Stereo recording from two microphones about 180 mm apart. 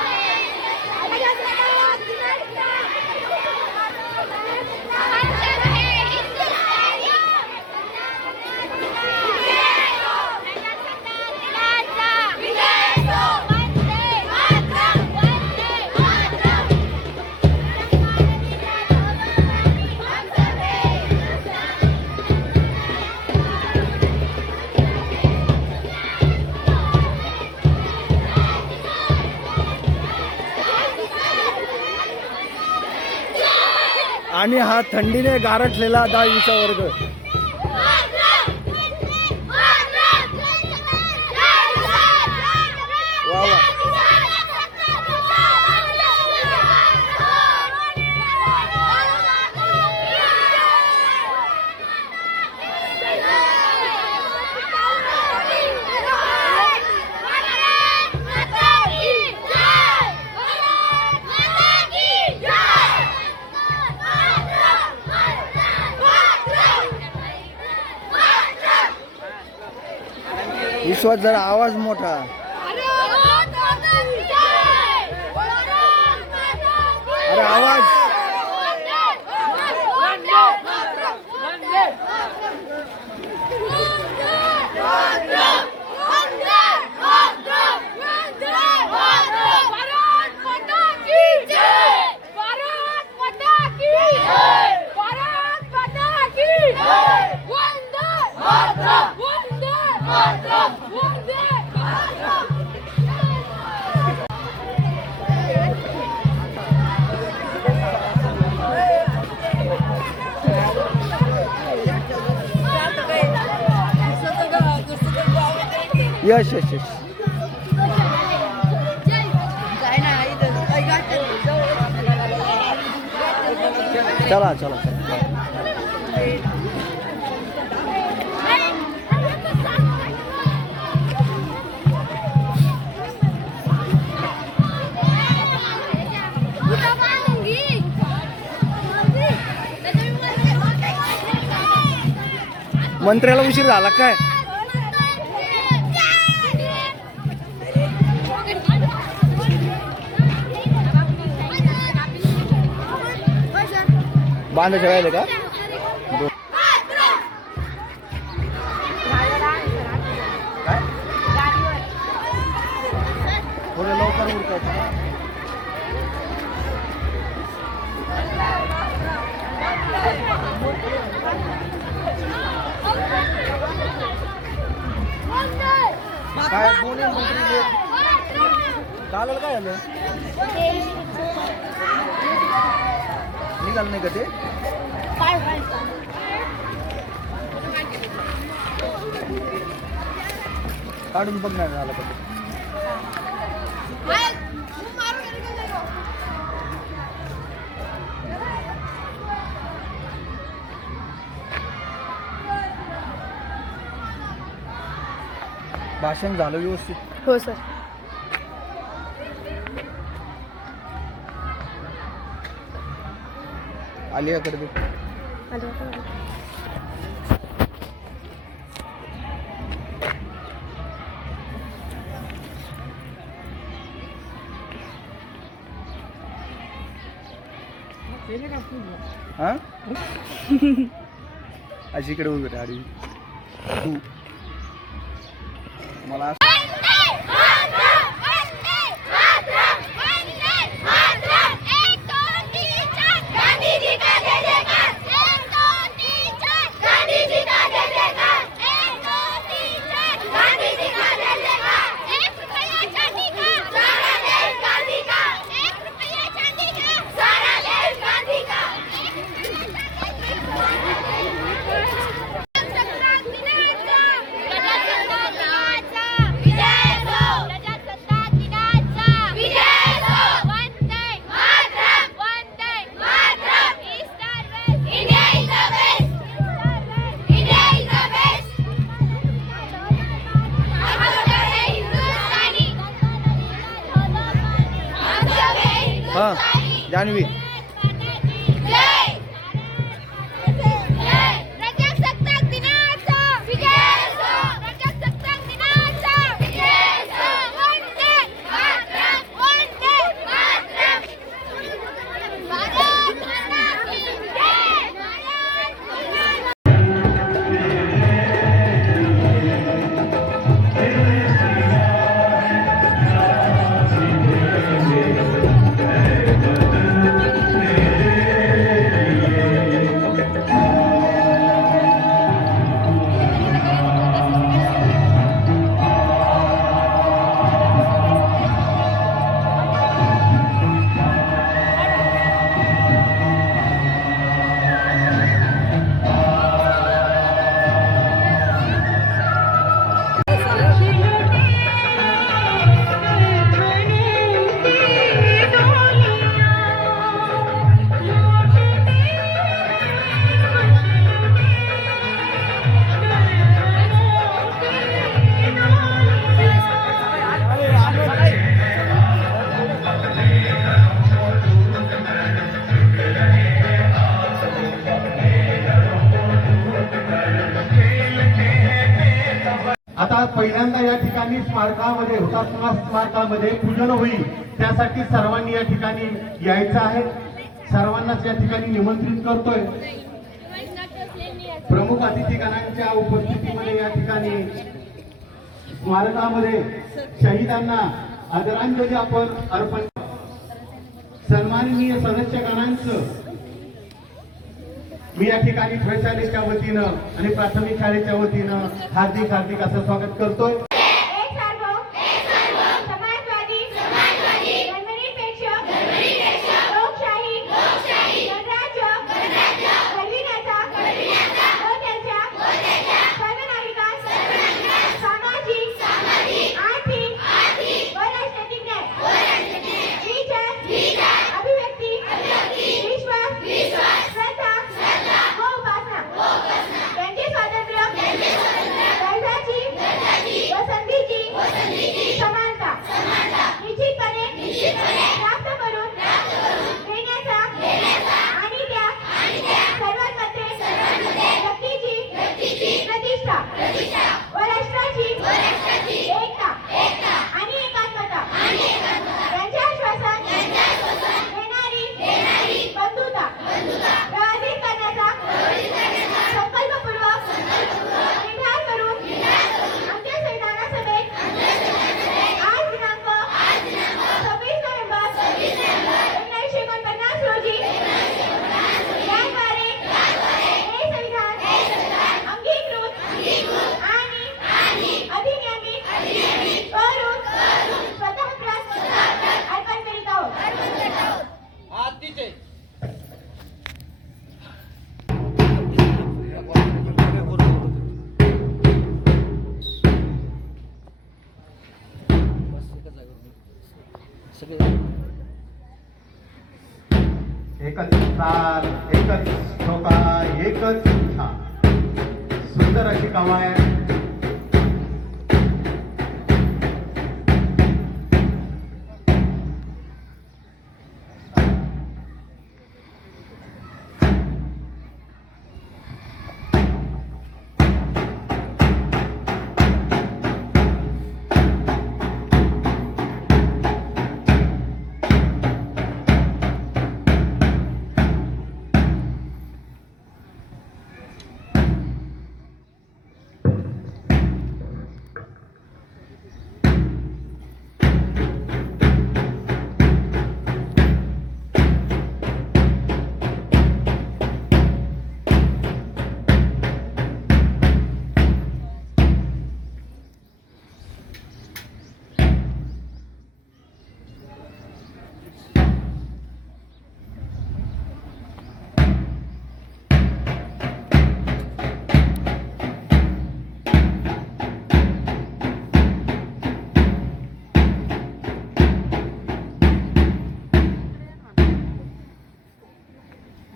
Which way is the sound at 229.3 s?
5° right (ahead or behind).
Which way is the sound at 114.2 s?
25° left (ahead or behind).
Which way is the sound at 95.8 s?
10° left (ahead or behind).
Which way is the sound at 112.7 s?
10° left (ahead or behind).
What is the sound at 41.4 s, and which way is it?
Crowd, 5° right (ahead or behind).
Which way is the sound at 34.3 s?
15° left (ahead or behind).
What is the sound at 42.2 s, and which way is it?
Crowd, 10° left (ahead or behind).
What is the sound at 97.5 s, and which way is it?
Music, 20° left (ahead or behind).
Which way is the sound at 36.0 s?
30° left (ahead or behind).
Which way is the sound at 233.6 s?
Centre (ahead or behind).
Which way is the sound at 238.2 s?
10° left (ahead or behind).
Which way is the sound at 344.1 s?
55° left (ahead or behind).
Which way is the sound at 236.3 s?
Centre (ahead or behind).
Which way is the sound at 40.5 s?
20° left (ahead or behind).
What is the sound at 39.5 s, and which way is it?
Crowd, 15° left (ahead or behind).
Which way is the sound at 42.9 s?
Centre (ahead or behind).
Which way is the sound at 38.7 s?
30° left (ahead or behind).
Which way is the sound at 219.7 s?
20° left (ahead or behind).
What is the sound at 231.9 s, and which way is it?
Speech, 5° right (ahead or behind).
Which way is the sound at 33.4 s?
25° left (ahead or behind).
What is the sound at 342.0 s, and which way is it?
Music, 30° left (ahead or behind).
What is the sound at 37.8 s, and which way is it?
Crowd, 25° left (ahead or behind).